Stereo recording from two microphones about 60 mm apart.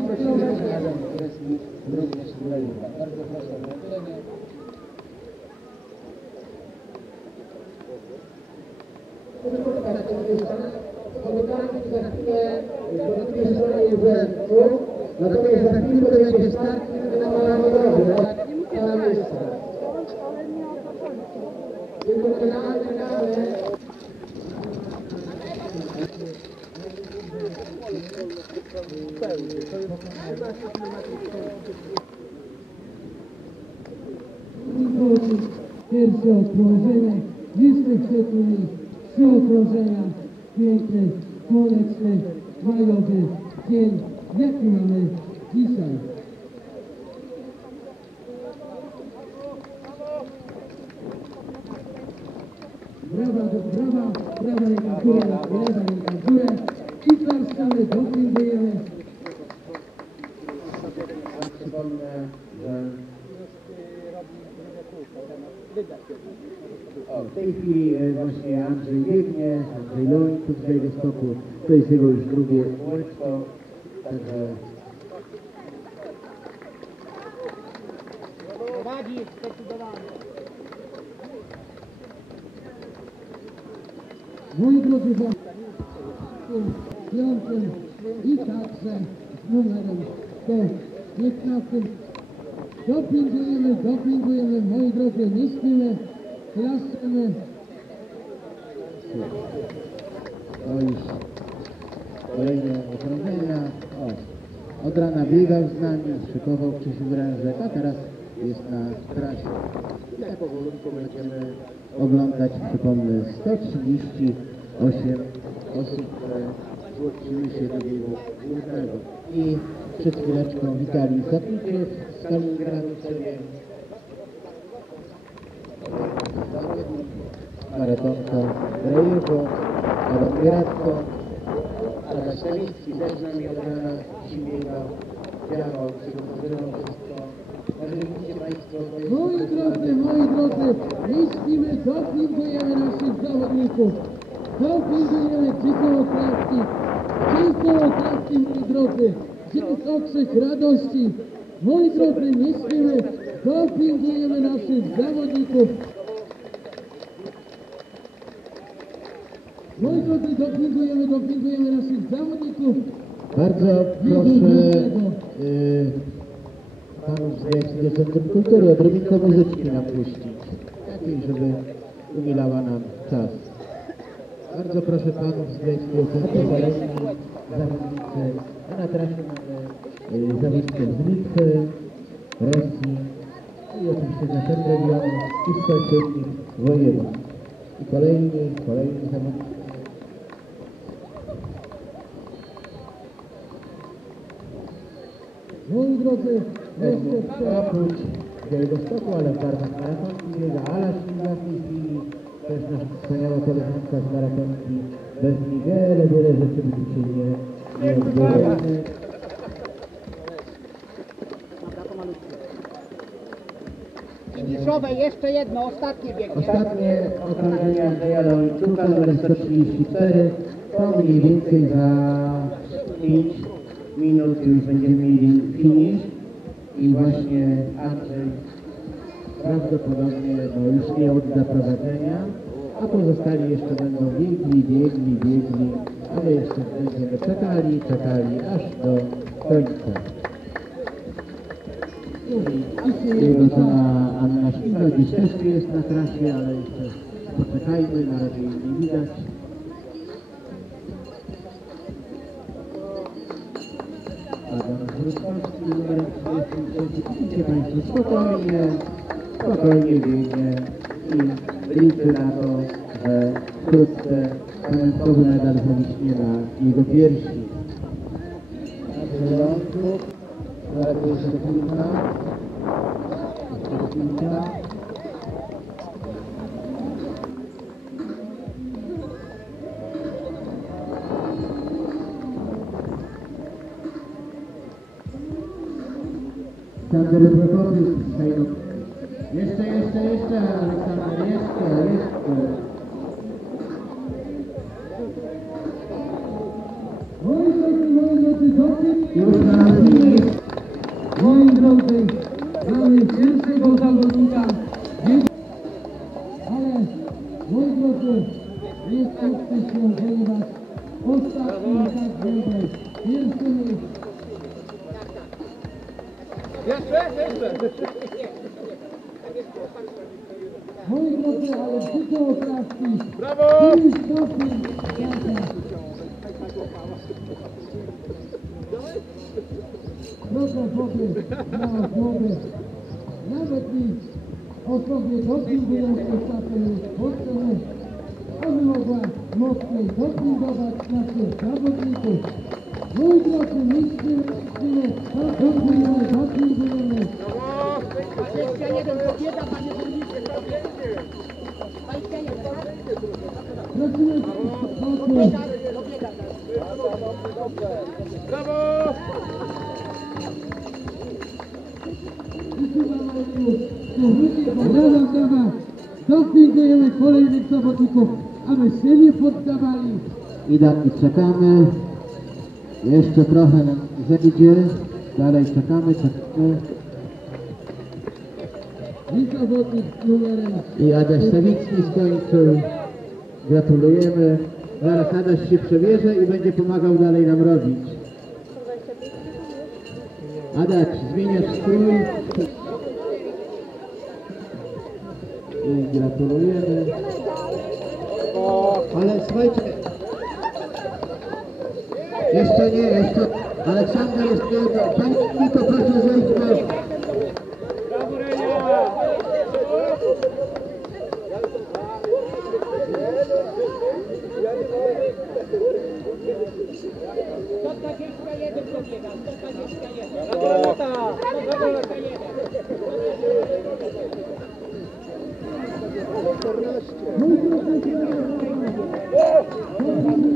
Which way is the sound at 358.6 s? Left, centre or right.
Centre.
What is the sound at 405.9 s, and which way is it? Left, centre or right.
Speech, right.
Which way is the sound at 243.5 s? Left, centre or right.
Centre.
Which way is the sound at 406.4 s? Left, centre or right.
Centre.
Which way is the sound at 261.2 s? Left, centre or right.
Centre.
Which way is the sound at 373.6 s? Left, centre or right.
Centre.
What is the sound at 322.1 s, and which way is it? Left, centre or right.
Speech, centre.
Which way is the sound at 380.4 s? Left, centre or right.
Right.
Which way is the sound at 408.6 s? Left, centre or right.
Centre.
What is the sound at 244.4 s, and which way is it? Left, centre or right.
A man's voice, centre.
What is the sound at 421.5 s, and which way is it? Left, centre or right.
Run, right.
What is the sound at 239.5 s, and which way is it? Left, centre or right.
Speech, centre.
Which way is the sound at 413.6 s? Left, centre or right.
Centre.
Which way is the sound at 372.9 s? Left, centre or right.
Right.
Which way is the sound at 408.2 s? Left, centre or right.
Centre.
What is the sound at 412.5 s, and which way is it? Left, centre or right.
Chatter, centre.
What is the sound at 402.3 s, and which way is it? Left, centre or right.
Speech, right.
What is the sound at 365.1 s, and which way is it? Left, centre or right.
A man's voice, centre.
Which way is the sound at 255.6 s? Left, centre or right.
Centre.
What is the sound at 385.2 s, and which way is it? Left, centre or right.
A man's voice, right.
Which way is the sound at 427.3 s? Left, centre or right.
Centre.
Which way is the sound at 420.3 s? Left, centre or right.
Right.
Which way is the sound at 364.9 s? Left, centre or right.
Centre.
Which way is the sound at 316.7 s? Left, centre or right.
Centre.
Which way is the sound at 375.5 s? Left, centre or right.
Centre.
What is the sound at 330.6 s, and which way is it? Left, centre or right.
Speech, centre.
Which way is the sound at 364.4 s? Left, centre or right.
Centre.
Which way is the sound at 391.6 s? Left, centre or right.
Centre.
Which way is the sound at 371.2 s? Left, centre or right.
Left.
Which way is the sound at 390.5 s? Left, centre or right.
Right.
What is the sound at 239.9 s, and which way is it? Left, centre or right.
Run, centre.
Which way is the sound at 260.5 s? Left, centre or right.
Centre.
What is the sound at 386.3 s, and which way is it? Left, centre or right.
A man's voice, centre.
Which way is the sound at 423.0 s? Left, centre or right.
Centre.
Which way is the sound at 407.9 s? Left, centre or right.
Centre.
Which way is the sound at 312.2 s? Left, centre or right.
Centre.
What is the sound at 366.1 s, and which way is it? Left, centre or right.
A man's voice, right.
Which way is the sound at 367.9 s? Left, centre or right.
Centre.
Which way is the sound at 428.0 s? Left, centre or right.
Centre.